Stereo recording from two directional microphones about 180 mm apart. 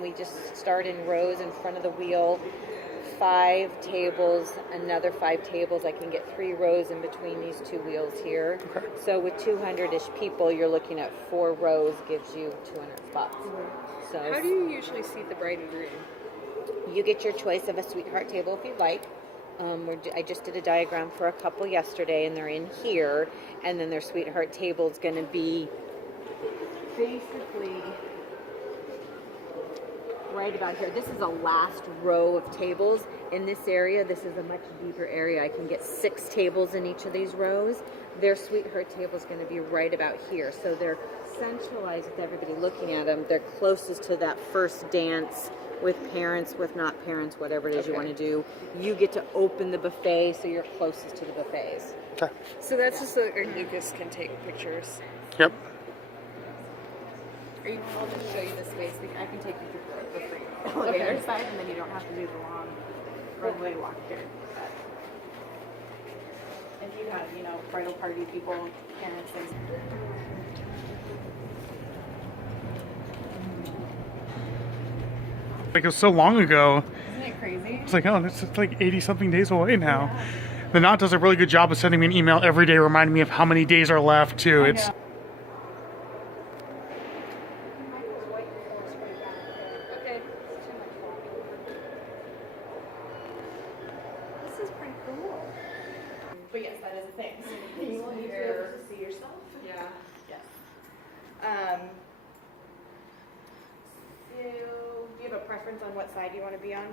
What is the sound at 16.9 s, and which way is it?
Speech, 60° right (ahead or behind).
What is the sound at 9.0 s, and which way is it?
Speech, 65° right (ahead or behind).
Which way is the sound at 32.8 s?
60° left (ahead or behind).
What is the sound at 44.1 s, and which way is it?
A woman's voice, 25° left (ahead or behind).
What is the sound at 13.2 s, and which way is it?
Speech, 55° right (ahead or behind).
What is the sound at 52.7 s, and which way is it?
A woman's voice, 65° right (ahead or behind).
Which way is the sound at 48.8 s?
Centre (ahead or behind).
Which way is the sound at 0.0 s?
55° right (ahead or behind).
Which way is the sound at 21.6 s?
55° right (ahead or behind).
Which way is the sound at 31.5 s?
40° left (ahead or behind).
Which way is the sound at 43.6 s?
10° left (ahead or behind).